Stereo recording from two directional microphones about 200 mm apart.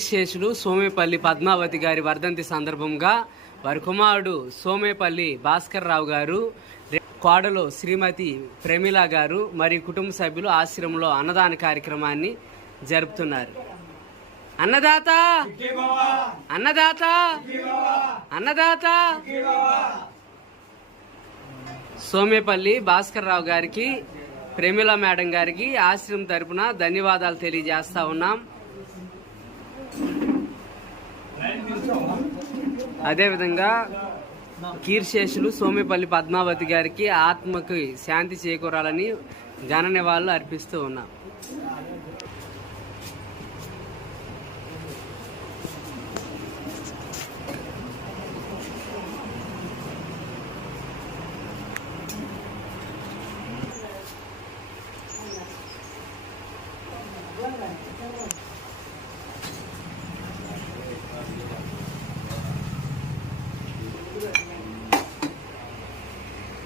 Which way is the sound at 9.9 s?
10° right (ahead or behind).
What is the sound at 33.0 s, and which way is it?
A man's voice, 10° left (ahead or behind).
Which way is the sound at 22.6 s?
25° right (ahead or behind).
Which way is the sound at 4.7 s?
30° right (ahead or behind).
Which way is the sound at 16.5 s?
Centre (ahead or behind).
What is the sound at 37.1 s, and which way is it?
Speech, 25° right (ahead or behind).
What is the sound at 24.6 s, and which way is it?
Speech, 25° right (ahead or behind).